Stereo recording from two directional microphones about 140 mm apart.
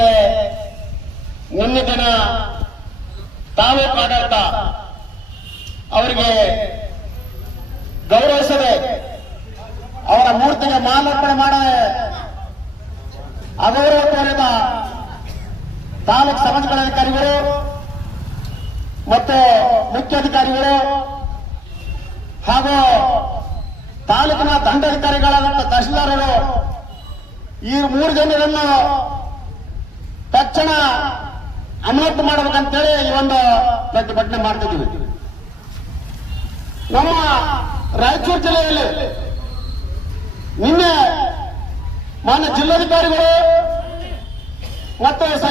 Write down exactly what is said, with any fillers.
ನಿನ್ನೆ ದಿನ ತಾಲೂಕು ಆಡಳಿತ ಅವರಿಗೆ ಗೌರವಿಸದೆ ಅವರ ಮೂರ್ತಿಗೆ ಮಾಲಾರ್ಪಣೆ ಮಾಡದೆ ಅಗೌರವ ತೋರಿದ ತಾಲೂಕು ಸಮಾಜಾಧಿಕಾರಿಗಳು ಮತ್ತು ಮುಖ್ಯಾಧಿಕಾರಿಗಳು ಹಾಗೂ ತಾಲೂಕಿನ ದಂಡಾಧಿಕಾರಿಗಳಾದಂಥ ತಹಶೀಲ್ದಾರರು ಈ ಮೂರು ಜನರನ್ನು ತಕ್ಷಣ ಅಮಾನತು ಮಾಡಬೇಕಂತೇಳಿ ಈ ಒಂದು ಪ್ರತಿಭಟನೆ ಮಾಡ್ತಿದ್ದೀವಿ. ನಮ್ಮ ರಾಯಚೂರು ಜಿಲ್ಲೆಯಲ್ಲಿ ನಿನ್ನೆ ಮಾನ್ಯ ಜಿಲ್ಲಾಧಿಕಾರಿಗಳು ಮತ್ತು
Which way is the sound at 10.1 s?
15° left (ahead or behind).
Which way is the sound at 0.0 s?
10° left (ahead or behind).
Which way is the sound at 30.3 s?
10° left (ahead or behind).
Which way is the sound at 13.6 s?
15° left (ahead or behind).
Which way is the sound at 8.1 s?
10° left (ahead or behind).